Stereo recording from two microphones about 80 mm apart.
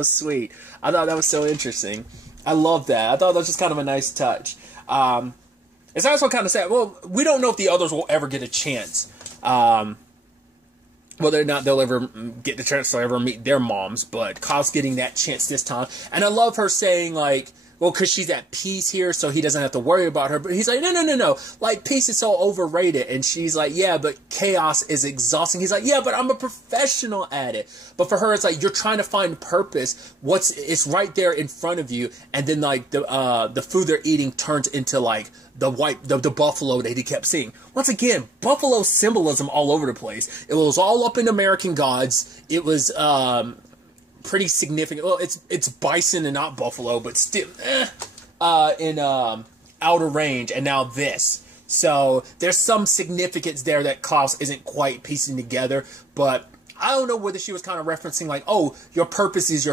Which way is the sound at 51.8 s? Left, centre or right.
Right.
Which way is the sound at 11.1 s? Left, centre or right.
Right.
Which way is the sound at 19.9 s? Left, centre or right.
Right.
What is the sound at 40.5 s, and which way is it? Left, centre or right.
Speech, right.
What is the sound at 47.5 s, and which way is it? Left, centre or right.
Speech, right.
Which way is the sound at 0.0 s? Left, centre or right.
Right.